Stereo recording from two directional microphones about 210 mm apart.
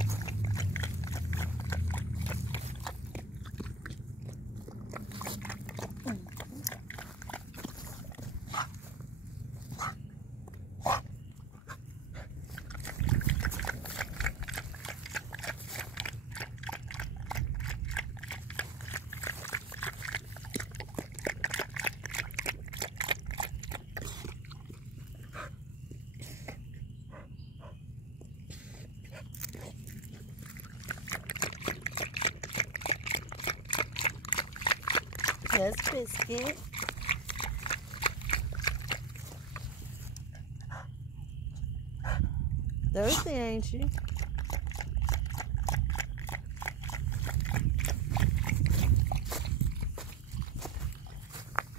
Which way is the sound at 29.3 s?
Centre (ahead or behind).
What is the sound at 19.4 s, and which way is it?
Pig, 10° left (ahead or behind).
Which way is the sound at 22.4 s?
15° right (ahead or behind).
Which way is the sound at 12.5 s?
5° left (ahead or behind).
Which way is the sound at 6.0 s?
10° left (ahead or behind).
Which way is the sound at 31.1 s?
20° left (ahead or behind).